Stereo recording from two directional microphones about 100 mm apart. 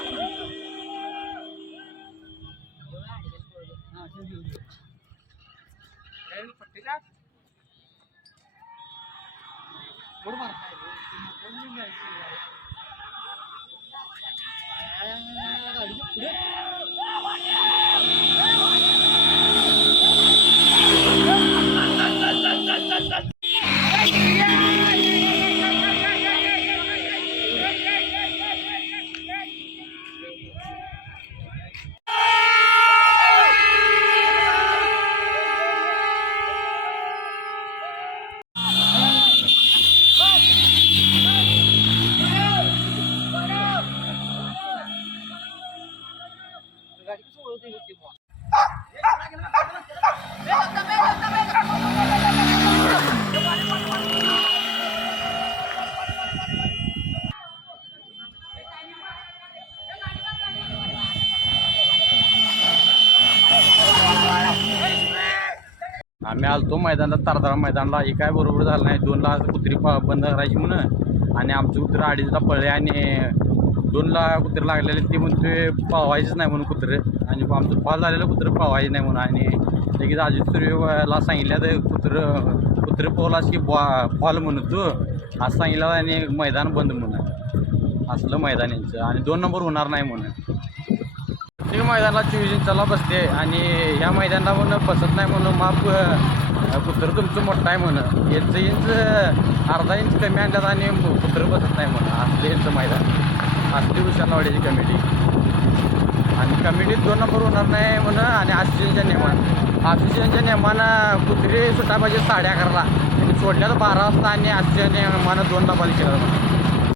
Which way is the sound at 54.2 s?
5° left (ahead or behind).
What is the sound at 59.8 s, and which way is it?
Fire alarm, centre (ahead or behind).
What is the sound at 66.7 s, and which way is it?
Speech, 15° right (ahead or behind).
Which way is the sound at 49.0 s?
5° right (ahead or behind).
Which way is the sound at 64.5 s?
5° right (ahead or behind).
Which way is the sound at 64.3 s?
15° right (ahead or behind).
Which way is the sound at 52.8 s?
25° left (ahead or behind).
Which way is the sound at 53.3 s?
10° left (ahead or behind).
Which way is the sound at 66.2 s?
30° right (ahead or behind).